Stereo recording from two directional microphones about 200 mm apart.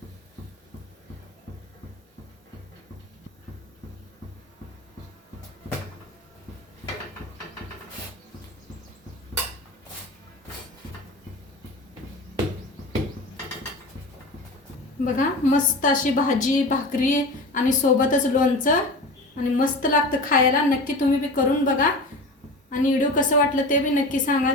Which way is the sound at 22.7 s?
40° left (ahead or behind).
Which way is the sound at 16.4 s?
40° left (ahead or behind).